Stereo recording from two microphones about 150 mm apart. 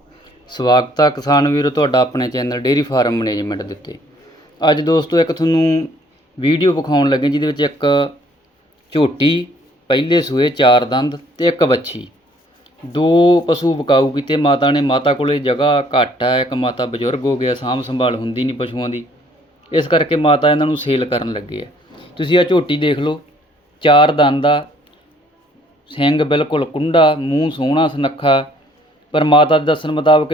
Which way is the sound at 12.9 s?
30° left (ahead or behind).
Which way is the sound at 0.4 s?
30° left (ahead or behind).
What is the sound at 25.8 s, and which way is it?
Speech, 35° left (ahead or behind).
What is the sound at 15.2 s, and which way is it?
Speech, 35° left (ahead or behind).